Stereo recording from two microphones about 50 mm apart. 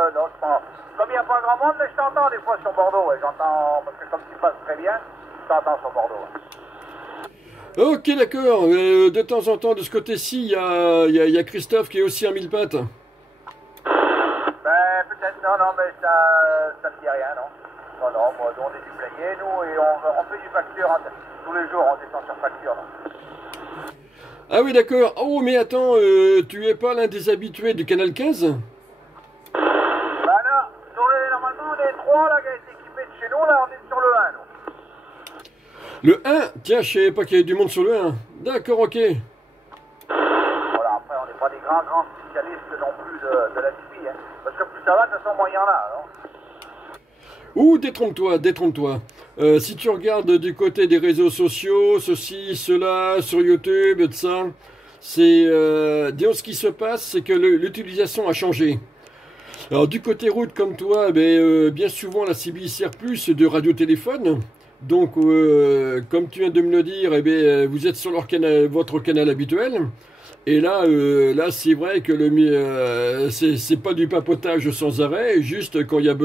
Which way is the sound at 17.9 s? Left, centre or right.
Right.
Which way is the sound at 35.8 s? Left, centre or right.
Centre.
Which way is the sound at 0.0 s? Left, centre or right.
Right.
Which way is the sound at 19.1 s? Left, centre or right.
Right.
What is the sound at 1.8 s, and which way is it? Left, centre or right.
Speech, right.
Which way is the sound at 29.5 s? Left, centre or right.
Right.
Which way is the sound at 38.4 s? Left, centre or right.
Centre.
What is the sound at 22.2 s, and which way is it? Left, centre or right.
Radio, right.